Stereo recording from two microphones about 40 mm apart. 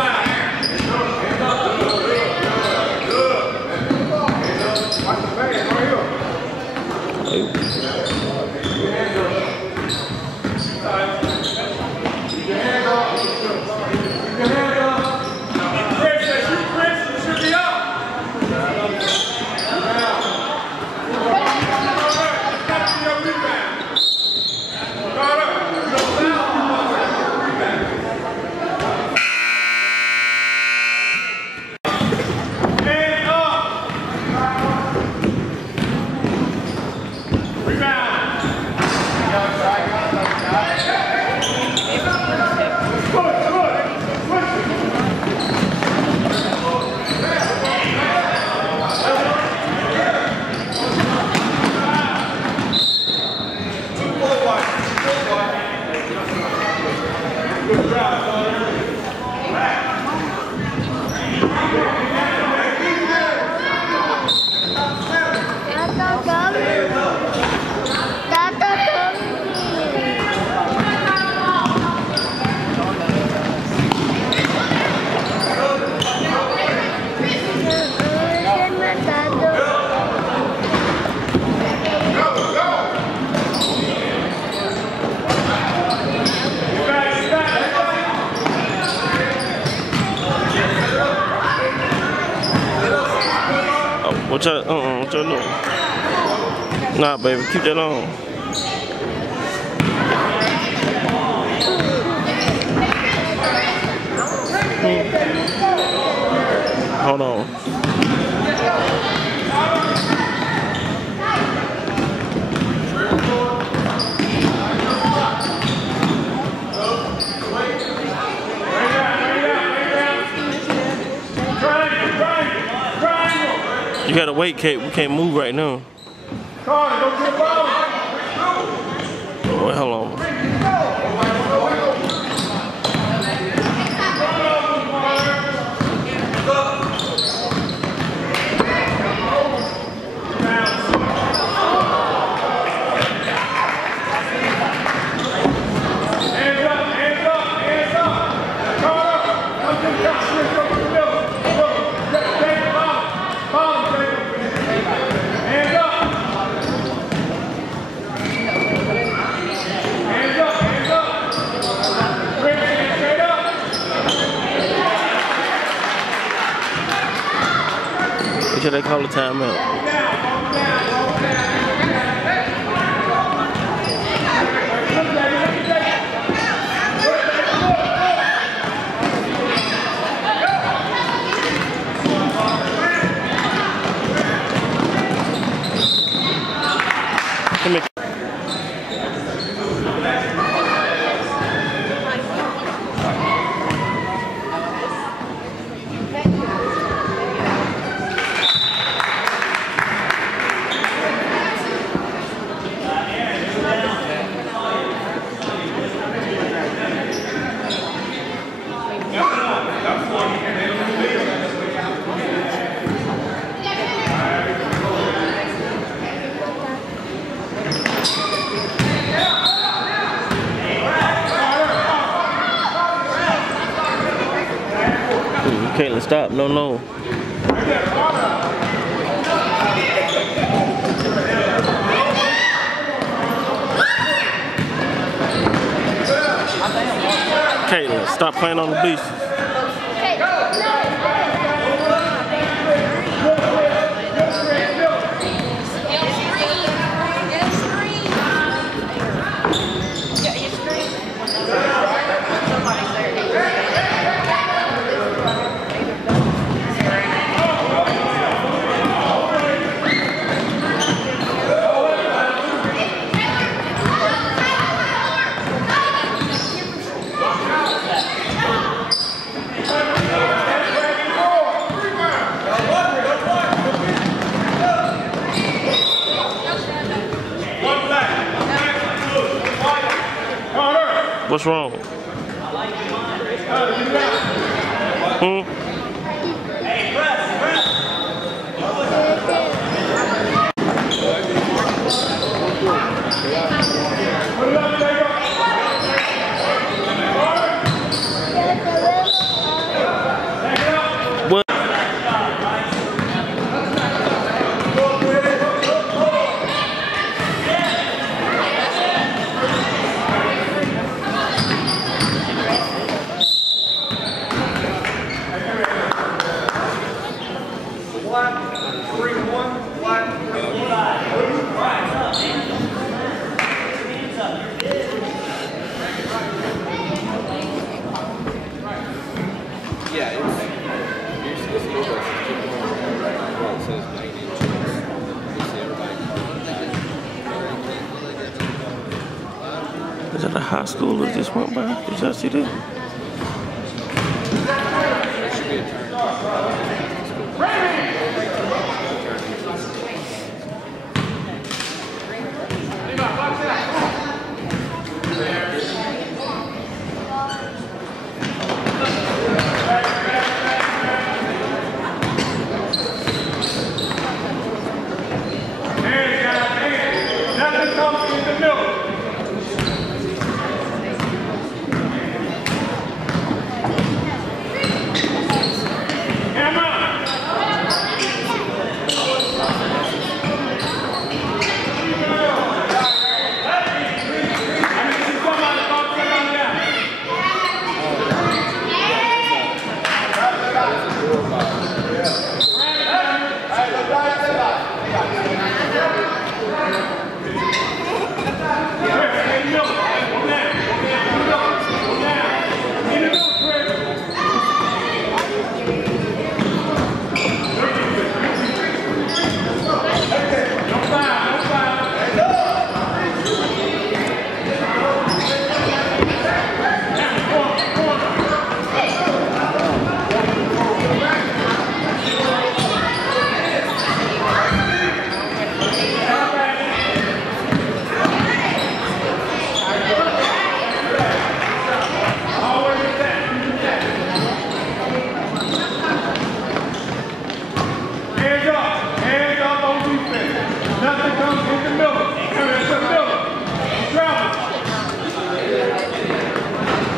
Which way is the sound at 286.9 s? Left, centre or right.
Centre.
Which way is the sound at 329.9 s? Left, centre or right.
Centre.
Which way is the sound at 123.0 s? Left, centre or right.
Centre.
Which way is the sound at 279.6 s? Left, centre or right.
Centre.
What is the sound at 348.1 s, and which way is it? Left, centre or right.
Chatter, centre.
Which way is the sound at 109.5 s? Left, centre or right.
Centre.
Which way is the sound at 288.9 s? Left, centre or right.
Left.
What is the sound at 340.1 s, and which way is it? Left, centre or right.
Speech, centre.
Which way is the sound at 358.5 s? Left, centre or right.
Centre.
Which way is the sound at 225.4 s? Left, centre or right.
Centre.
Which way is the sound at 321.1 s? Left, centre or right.
Centre.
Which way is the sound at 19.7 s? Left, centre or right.
Centre.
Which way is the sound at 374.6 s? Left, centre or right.
Centre.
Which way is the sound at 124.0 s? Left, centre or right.
Centre.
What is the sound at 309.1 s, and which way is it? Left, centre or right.
Basketball bounce, centre.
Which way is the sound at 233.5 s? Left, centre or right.
Centre.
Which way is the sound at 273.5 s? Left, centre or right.
Centre.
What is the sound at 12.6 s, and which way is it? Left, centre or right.
Basketball bounce, centre.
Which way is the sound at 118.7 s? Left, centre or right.
Centre.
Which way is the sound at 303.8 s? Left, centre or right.
Centre.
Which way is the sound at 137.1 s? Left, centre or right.
Centre.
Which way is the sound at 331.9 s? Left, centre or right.
Centre.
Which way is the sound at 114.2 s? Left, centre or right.
Centre.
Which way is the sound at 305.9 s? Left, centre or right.
Centre.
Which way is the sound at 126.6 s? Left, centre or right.
Centre.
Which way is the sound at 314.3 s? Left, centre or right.
Centre.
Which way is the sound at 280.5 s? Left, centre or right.
Centre.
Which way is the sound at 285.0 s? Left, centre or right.
Centre.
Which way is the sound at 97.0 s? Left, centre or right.
Centre.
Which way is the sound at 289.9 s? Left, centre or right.
Centre.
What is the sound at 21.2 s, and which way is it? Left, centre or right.
Basketball bounce, centre.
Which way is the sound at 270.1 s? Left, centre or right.
Centre.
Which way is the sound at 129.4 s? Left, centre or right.
Centre.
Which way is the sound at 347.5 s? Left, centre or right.
Centre.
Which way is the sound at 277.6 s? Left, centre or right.
Centre.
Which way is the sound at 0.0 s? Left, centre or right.
Centre.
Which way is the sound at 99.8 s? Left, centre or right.
Centre.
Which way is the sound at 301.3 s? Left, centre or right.
Centre.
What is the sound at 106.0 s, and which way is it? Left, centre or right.
Basketball bounce, centre.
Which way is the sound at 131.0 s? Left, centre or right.
Centre.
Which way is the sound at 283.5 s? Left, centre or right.
Centre.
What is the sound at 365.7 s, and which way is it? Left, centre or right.
Basketball bounce, centre.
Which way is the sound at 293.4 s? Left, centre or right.
Centre.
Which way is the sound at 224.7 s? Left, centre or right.
Left.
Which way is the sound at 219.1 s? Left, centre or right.
Centre.